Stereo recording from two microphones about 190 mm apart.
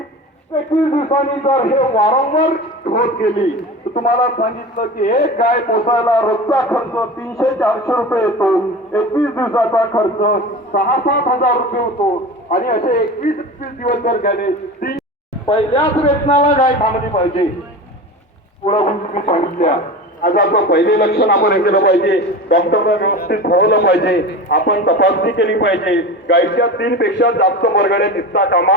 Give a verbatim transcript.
एकवीस दिवसांनी जर हे वारंवार होत गेली तर तुम्हाला सांगितलं की एक गाय पोसायला रोजचा खर्च तीनशे चारशे रुपये येतो, एकवीस दिवसाचा खर्च सहा सात हजार रुपये होतो आणि असे एकवीस एकवीस दिवस जर गेले ती पहिल्याच वेतनाला गाय थांबली पाहिजे. पुढं तुम्ही सांगितल्या आजाचं पहिले लक्षण आपण हे केलं पाहिजे, डॉक्टरला व्यवस्थित ठरवलं पाहिजे, आपण तपासणी केली पाहिजे. गायच्या तीन पेक्षा जास्त मरगड्या दिसता कामा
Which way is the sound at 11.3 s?
45° left (ahead or behind).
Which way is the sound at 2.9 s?
60° left (ahead or behind).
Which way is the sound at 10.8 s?
65° left (ahead or behind).